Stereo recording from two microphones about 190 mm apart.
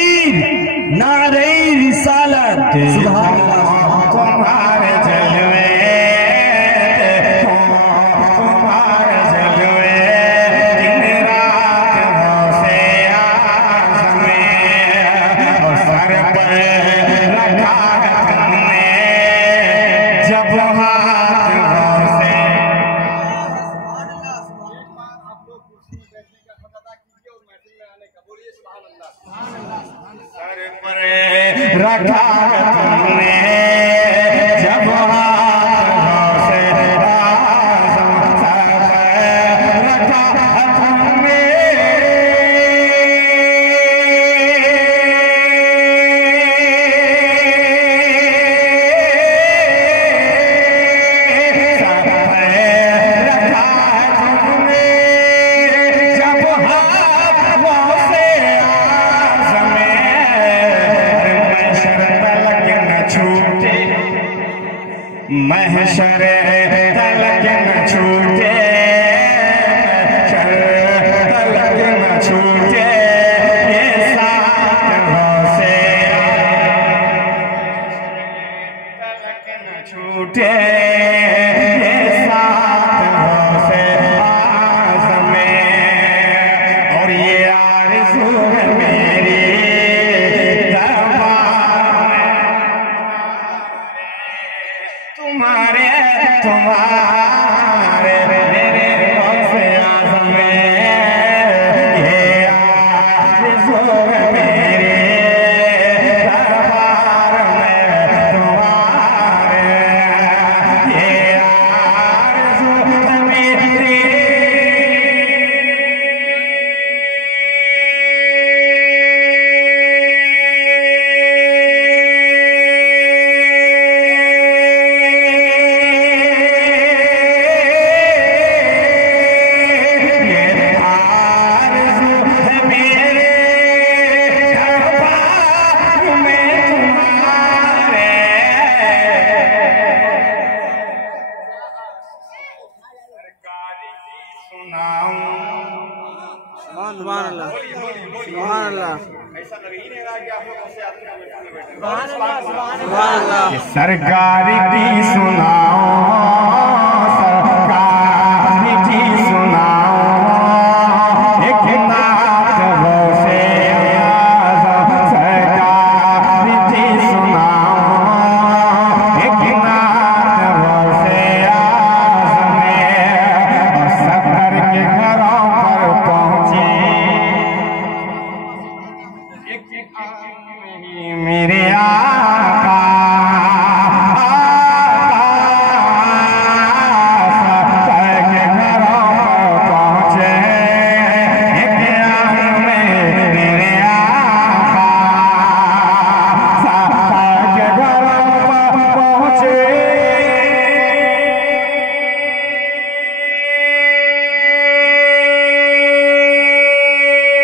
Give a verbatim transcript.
नारे रिसालत सुभान अल्लाह। तुम्हारे जलवे तुम्हारे जलवे दिन रात से आज़म और सर पर रखा हमने जब हाथ से। सर पर रखा तुमने जब हाथों से आज़म सर पर रखा तुमने सर पर रखा तुमने जब हाथों से आज़म महशर तलक न छूटे तलक न छूटे ये साथ से तलक न छूटे ये साथ से आज़म और ये आरज़ू है मेरी तुम्हारे तुम्हारे मेरे गौसे आज़म ये आरज़ू है मेरे दरबार में तुम्हारे ये आरज़ू है मेरी सुभान अल्लाह सुभान अल्लाह। ऐसा लग ही नहीं रहा कि आप लोग उससे आते हैं। सुभान अल्लाह सुभान अल्लाह। सरकारी दी सुनाओ सरकारी दी सुनाओ एक नात वो से आज़म सरकारी दी सुनाओ एक नात वो से आज़म और सफर के घरों पर पहुंचे मेरे आका सफर के घरों पर पहुंचे एक आंख में मेरे आका सफर के घरों पर पहुंचे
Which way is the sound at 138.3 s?
55° right (ahead or behind).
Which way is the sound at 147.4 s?
50° right (ahead or behind).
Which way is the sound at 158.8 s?
50° right (ahead or behind).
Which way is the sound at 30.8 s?
55° right (ahead or behind).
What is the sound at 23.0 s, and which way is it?
Music, 55° right (ahead or behind).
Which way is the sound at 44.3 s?
55° right (ahead or behind).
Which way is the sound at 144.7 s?
50° right (ahead or behind).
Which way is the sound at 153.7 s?
50° right (ahead or behind).